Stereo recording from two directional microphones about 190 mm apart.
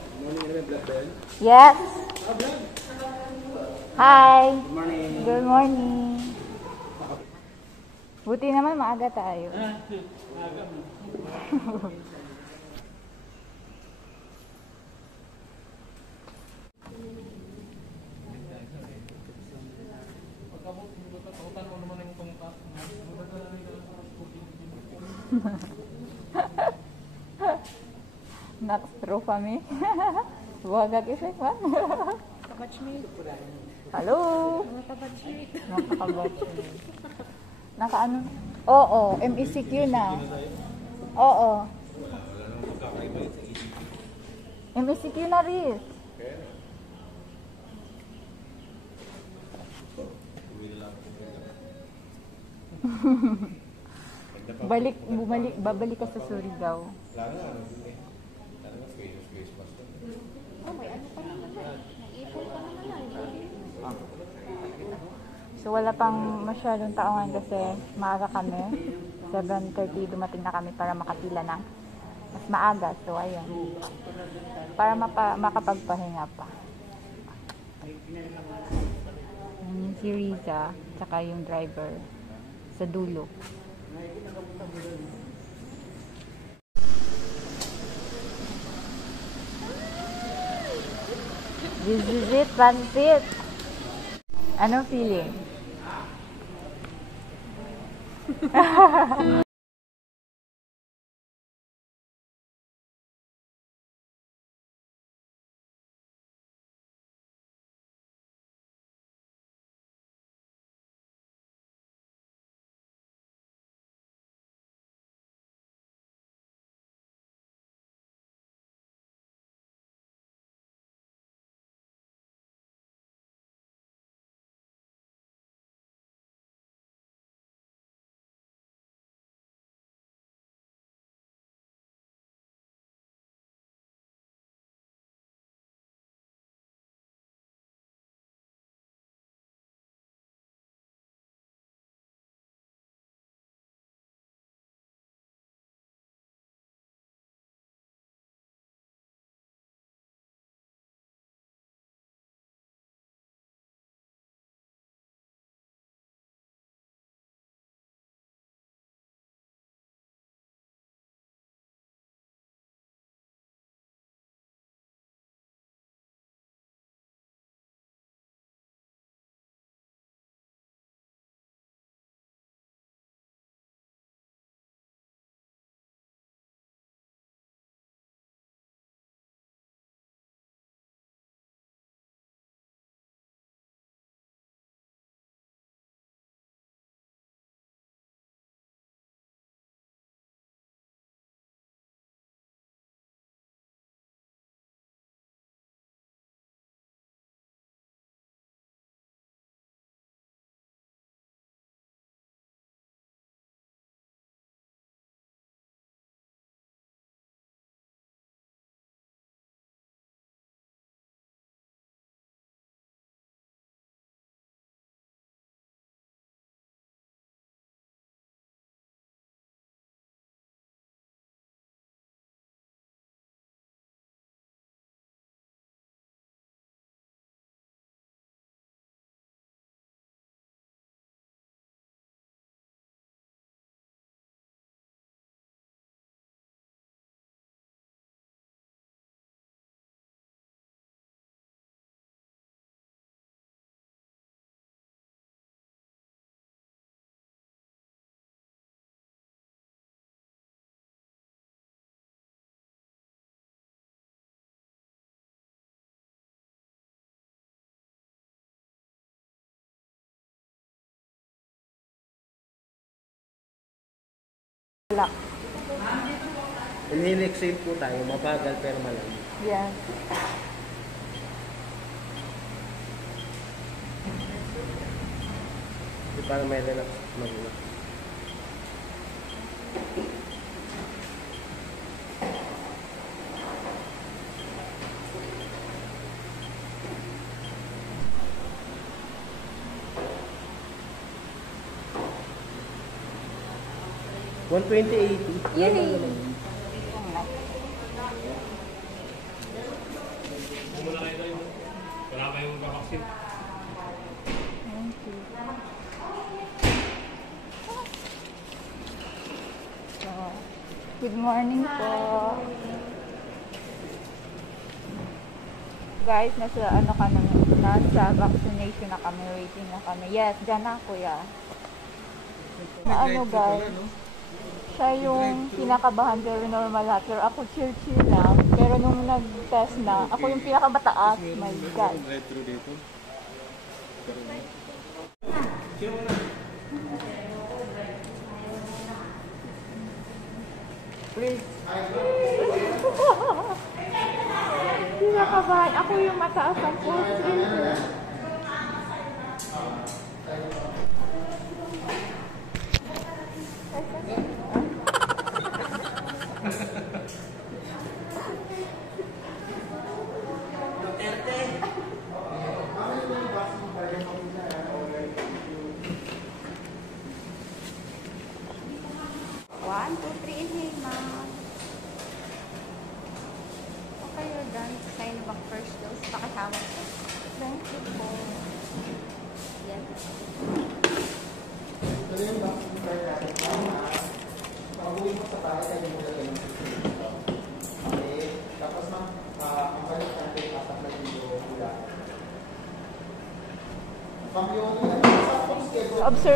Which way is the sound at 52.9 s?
15° right (ahead or behind).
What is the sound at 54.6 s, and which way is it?
A woman's voice, 10° right (ahead or behind).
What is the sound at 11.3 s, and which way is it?
A woman's voice, centre (ahead or behind).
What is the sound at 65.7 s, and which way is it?
A woman's voice, 10° right (ahead or behind).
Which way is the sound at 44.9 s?
5° right (ahead or behind).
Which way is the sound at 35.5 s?
10° left (ahead or behind).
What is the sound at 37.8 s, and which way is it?
A woman's voice, 10° right (ahead or behind).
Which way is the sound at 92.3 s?
10° left (ahead or behind).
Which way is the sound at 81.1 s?
40° right (ahead or behind).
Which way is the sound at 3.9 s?
Centre (ahead or behind).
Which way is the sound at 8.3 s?
Centre (ahead or behind).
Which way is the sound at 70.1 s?
Centre (ahead or behind).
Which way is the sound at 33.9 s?
15° right (ahead or behind).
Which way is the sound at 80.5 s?
20° right (ahead or behind).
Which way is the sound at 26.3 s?
15° right (ahead or behind).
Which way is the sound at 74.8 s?
5° right (ahead or behind).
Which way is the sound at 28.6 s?
15° right (ahead or behind).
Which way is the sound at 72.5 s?
5° right (ahead or behind).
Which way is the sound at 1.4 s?
10° left (ahead or behind).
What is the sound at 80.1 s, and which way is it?
A woman's voice, 35° right (ahead or behind).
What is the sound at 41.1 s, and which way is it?
A woman's voice, 5° left (ahead or behind).